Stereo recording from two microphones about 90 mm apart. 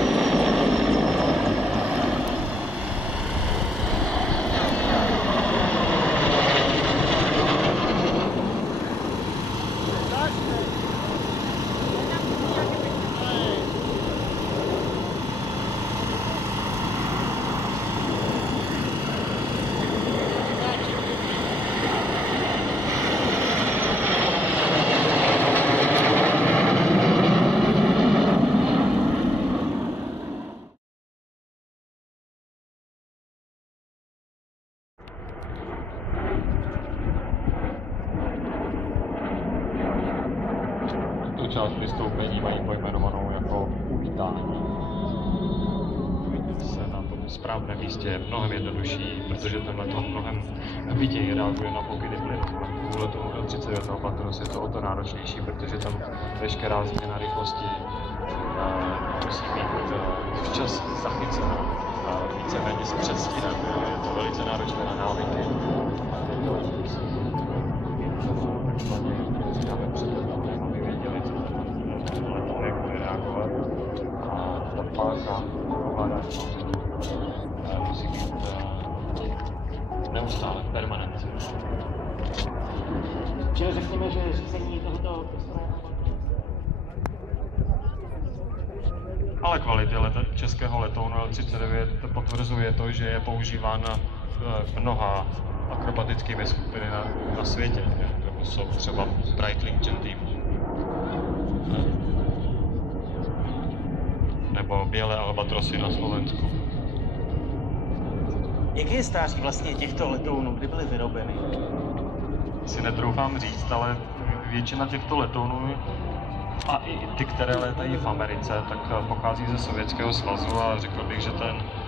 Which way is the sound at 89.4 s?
25° left (ahead or behind).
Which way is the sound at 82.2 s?
5° right (ahead or behind).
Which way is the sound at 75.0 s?
30° left (ahead or behind).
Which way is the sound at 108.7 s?
35° left (ahead or behind).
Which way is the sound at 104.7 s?
25° left (ahead or behind).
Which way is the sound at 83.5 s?
45° left (ahead or behind).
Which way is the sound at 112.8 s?
35° left (ahead or behind).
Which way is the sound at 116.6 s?
20° left (ahead or behind).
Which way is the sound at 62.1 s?
5° right (ahead or behind).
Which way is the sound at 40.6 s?
10° left (ahead or behind).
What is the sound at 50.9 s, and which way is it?
Speech, 25° left (ahead or behind).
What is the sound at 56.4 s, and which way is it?
Speech, 10° left (ahead or behind).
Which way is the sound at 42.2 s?
45° right (ahead or behind).